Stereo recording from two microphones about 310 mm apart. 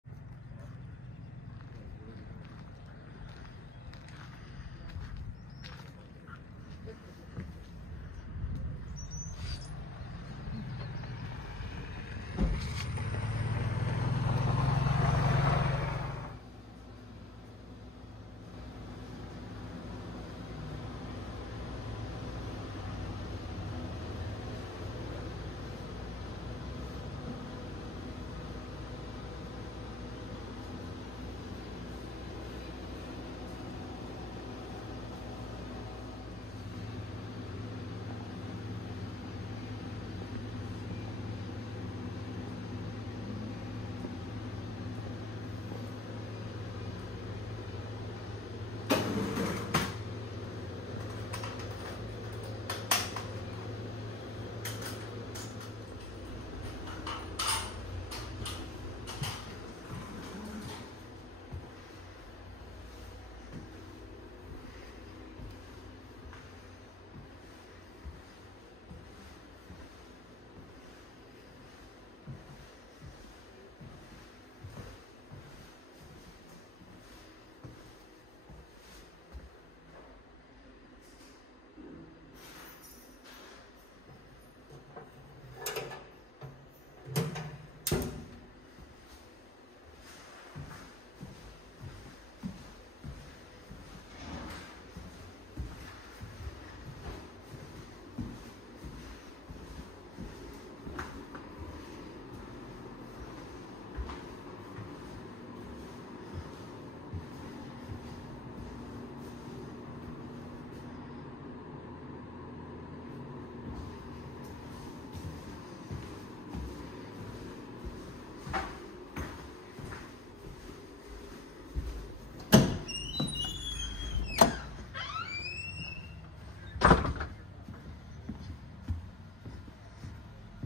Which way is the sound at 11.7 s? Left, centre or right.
Left.